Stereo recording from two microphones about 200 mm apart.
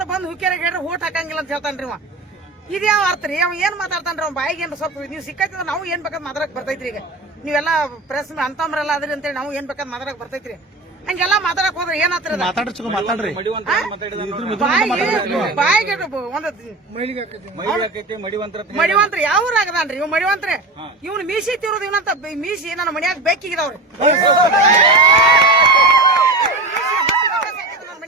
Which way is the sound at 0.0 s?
5° right (ahead or behind).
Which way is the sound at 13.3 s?
25° right (ahead or behind).